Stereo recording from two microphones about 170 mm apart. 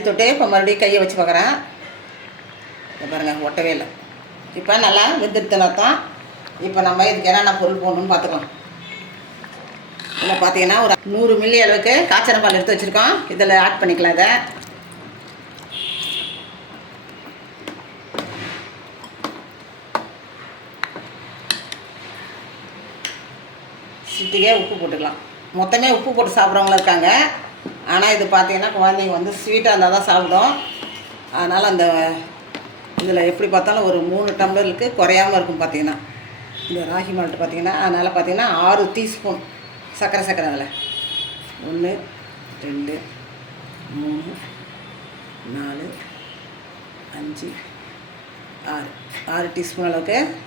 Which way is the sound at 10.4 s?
50° right (ahead or behind).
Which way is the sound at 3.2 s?
65° right (ahead or behind).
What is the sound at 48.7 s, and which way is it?
Speech, 70° right (ahead or behind).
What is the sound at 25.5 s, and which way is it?
A woman's voice, 65° right (ahead or behind).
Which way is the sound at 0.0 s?
70° right (ahead or behind).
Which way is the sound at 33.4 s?
70° right (ahead or behind).